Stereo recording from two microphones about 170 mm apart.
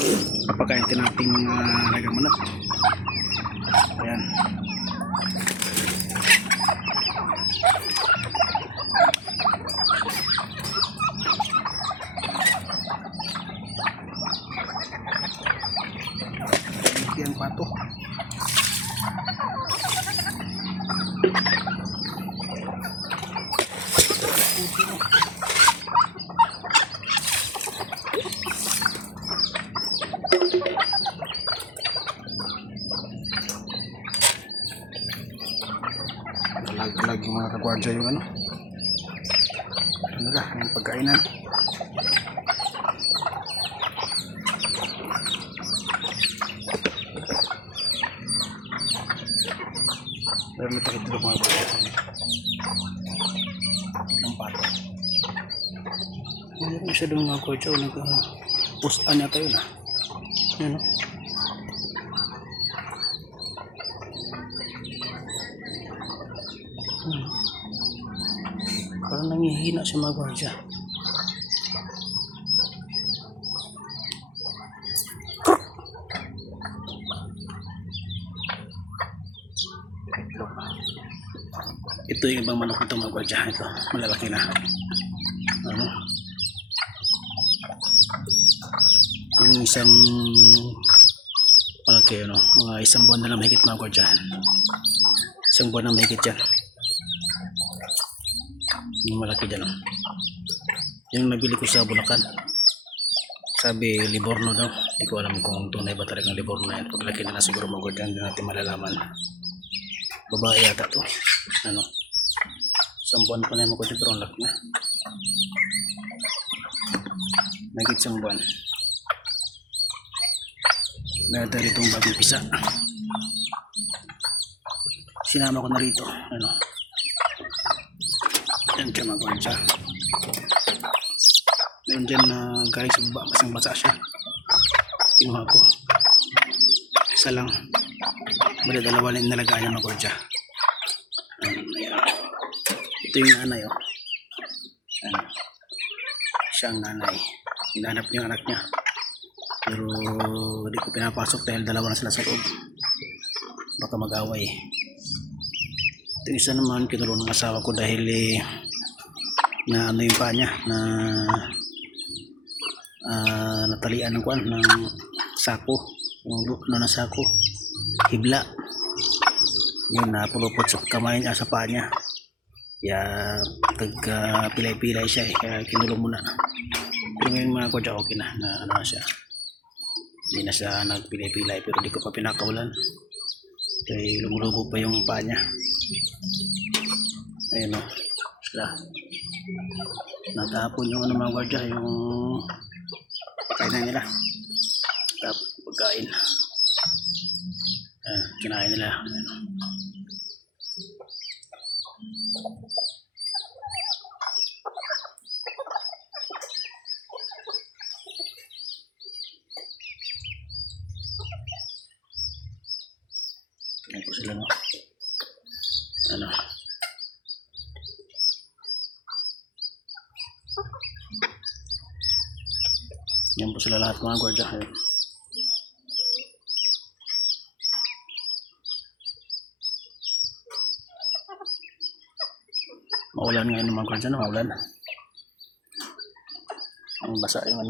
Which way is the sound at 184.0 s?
25° left (ahead or behind).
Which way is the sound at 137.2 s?
Centre (ahead or behind).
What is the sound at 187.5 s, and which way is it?
Speech, centre (ahead or behind).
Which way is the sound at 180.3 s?
5° right (ahead or behind).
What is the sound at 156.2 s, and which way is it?
Speech, 15° right (ahead or behind).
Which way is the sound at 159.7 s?
5° left (ahead or behind).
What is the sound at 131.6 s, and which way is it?
Fowl, centre (ahead or behind).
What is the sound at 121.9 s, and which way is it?
Bird, centre (ahead or behind).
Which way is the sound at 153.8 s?
25° right (ahead or behind).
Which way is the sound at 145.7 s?
5° right (ahead or behind).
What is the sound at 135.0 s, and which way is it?
Speech, centre (ahead or behind).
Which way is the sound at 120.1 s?
35° right (ahead or behind).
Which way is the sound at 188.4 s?
5° left (ahead or behind).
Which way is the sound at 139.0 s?
Centre (ahead or behind).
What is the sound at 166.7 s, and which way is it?
Speech, 10° right (ahead or behind).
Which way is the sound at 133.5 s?
5° right (ahead or behind).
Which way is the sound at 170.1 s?
15° right (ahead or behind).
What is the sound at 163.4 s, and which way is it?
Speech, 10° right (ahead or behind).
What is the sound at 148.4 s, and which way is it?
Speech, 10° right (ahead or behind).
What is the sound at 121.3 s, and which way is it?
Speech, 20° right (ahead or behind).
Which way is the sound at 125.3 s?
15° right (ahead or behind).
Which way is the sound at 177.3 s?
5° right (ahead or behind).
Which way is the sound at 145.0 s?
Centre (ahead or behind).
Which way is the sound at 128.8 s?
5° left (ahead or behind).